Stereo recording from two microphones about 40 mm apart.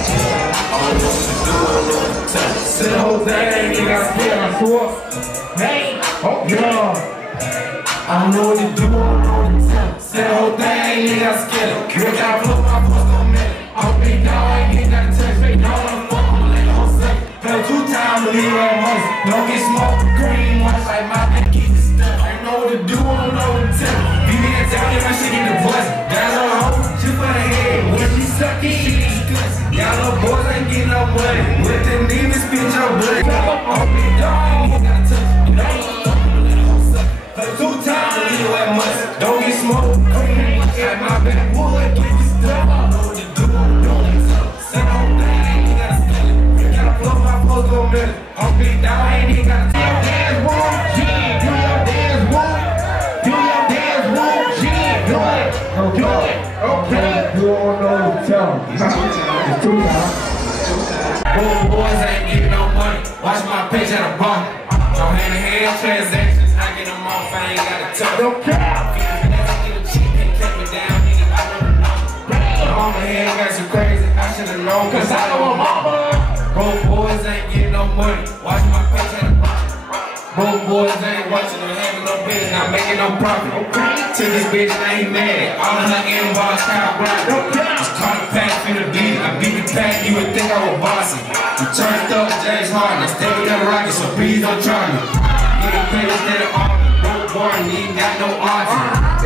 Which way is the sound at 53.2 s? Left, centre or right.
Centre.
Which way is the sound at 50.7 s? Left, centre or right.
Centre.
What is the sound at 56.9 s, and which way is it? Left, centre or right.
Music, centre.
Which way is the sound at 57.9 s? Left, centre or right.
Centre.